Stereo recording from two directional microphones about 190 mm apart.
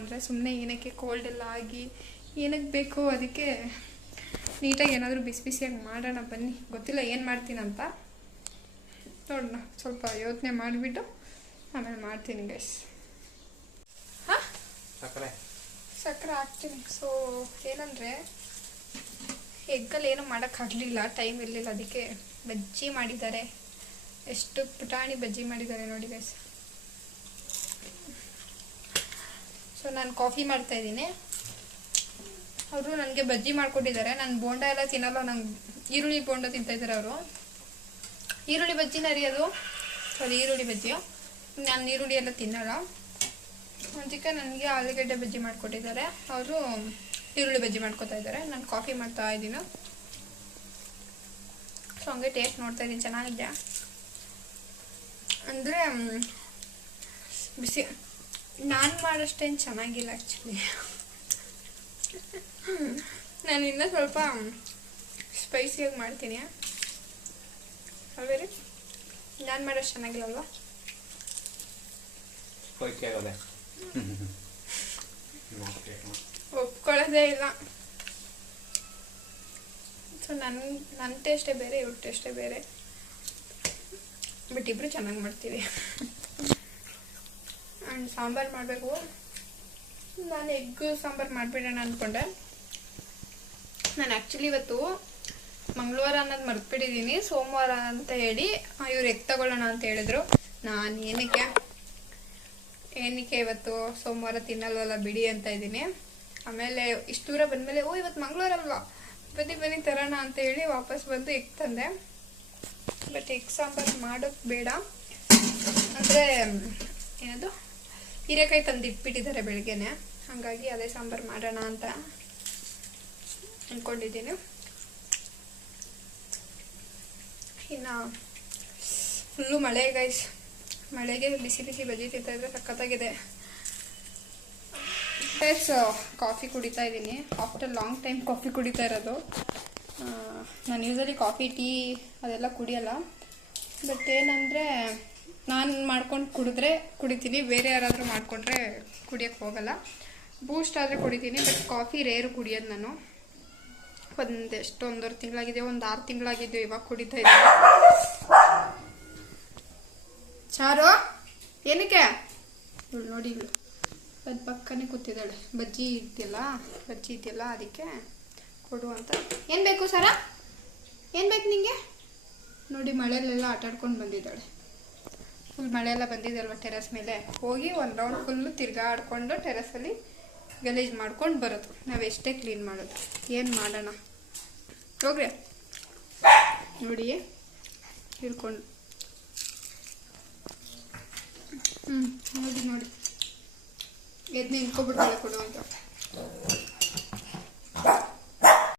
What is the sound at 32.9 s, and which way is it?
Speech, 10° right (ahead or behind).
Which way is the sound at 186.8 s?
35° right (ahead or behind).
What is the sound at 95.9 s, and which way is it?
A woman's voice, 10° right (ahead or behind).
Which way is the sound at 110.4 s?
Centre (ahead or behind).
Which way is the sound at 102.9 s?
5° right (ahead or behind).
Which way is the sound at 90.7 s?
5° right (ahead or behind).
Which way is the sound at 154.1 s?
5° right (ahead or behind).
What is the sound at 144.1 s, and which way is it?
A woman's voice, 5° left (ahead or behind).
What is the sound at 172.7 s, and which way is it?
Speech, 20° right (ahead or behind).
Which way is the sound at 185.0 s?
10° right (ahead or behind).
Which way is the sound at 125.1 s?
10° right (ahead or behind).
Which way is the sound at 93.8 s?
5° right (ahead or behind).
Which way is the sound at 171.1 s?
20° right (ahead or behind).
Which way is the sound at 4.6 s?
Centre (ahead or behind).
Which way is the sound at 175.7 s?
Centre (ahead or behind).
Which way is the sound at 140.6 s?
10° right (ahead or behind).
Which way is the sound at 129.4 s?
10° right (ahead or behind).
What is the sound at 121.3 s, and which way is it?
Speech, 5° right (ahead or behind).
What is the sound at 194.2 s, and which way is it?
A woman's voice, 20° right (ahead or behind).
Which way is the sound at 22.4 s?
10° right (ahead or behind).